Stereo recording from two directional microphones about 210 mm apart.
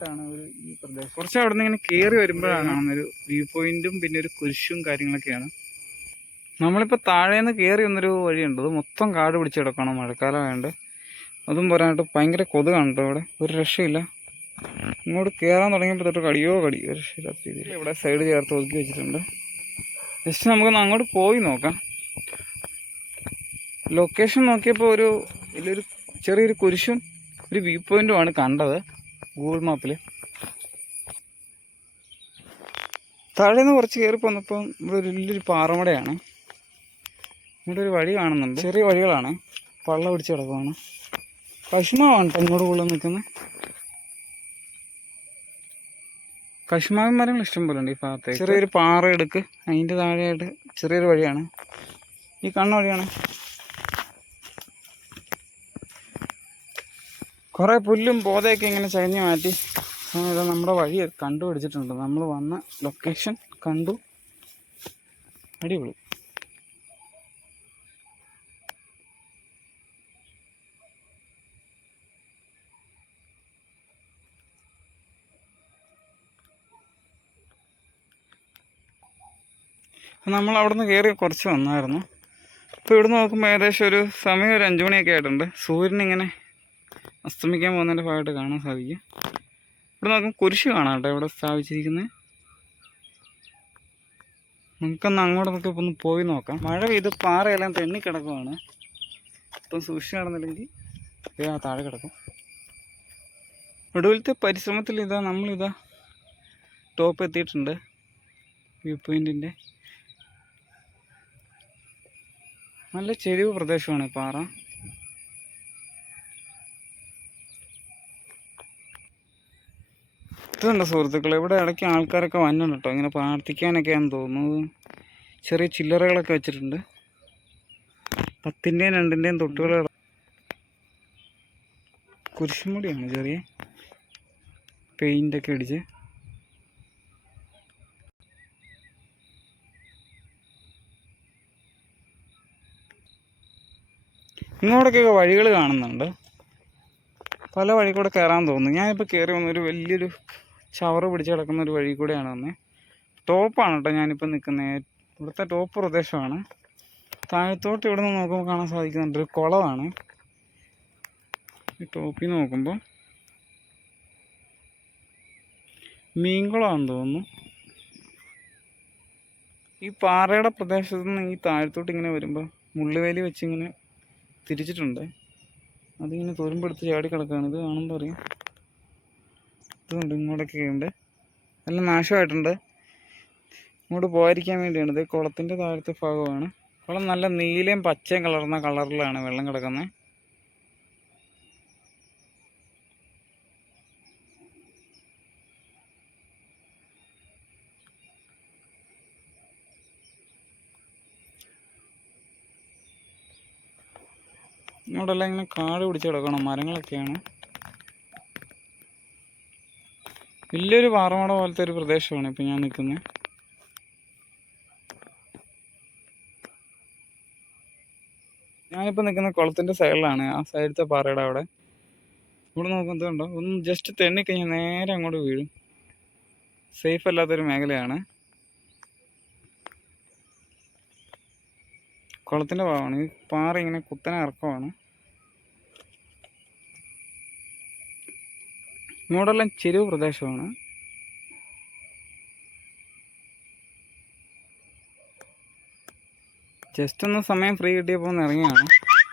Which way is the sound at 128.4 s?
10° right (ahead or behind).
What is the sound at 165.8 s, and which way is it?
Speech, centre (ahead or behind).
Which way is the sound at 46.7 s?
25° right (ahead or behind).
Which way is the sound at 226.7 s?
5° right (ahead or behind).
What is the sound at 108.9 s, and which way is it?
Speech, 10° right (ahead or behind).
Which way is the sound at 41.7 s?
30° right (ahead or behind).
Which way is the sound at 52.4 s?
20° right (ahead or behind).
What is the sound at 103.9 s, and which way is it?
Speech, 10° right (ahead or behind).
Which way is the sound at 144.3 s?
15° right (ahead or behind).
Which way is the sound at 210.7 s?
5° left (ahead or behind).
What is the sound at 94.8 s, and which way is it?
Speech, 5° right (ahead or behind).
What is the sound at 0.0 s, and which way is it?
Speech, 20° left (ahead or behind).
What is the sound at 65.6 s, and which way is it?
Speech, 5° right (ahead or behind).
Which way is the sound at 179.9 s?
10° right (ahead or behind).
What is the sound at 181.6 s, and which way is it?
Speech, 10° right (ahead or behind).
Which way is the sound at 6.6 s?
5° left (ahead or behind).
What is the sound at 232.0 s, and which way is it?
Speech, centre (ahead or behind).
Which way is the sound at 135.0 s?
10° right (ahead or behind).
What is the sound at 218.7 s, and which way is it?
A man's voice, centre (ahead or behind).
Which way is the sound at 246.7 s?
10° left (ahead or behind).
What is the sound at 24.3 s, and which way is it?
Speech, 20° right (ahead or behind).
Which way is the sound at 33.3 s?
15° right (ahead or behind).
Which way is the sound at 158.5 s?
20° right (ahead or behind).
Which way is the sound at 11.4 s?
5° right (ahead or behind).